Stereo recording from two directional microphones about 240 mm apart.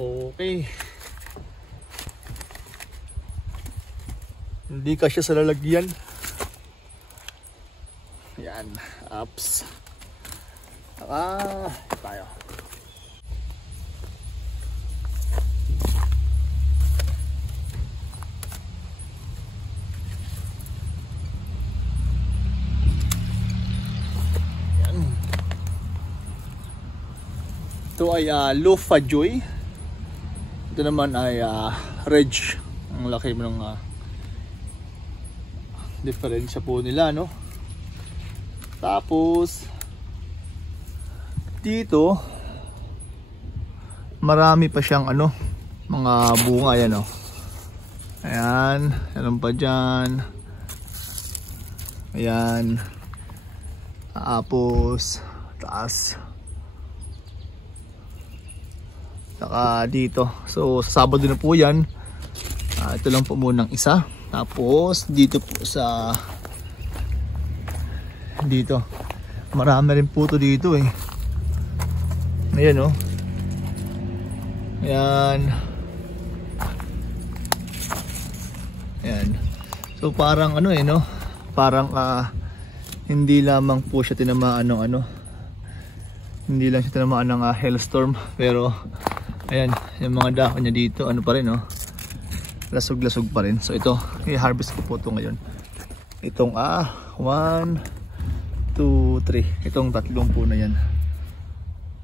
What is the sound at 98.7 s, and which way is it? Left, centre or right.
Speech, centre.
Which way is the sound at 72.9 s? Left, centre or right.
Right.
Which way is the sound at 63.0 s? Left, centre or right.
Centre.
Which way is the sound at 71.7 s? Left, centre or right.
Centre.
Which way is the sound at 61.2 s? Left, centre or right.
Centre.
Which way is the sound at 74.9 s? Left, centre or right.
Centre.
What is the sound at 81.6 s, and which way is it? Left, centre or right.
Speech, centre.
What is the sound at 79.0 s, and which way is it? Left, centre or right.
Boat, centre.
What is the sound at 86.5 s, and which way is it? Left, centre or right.
Speech, centre.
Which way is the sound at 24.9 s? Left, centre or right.
Centre.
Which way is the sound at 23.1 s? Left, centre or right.
Centre.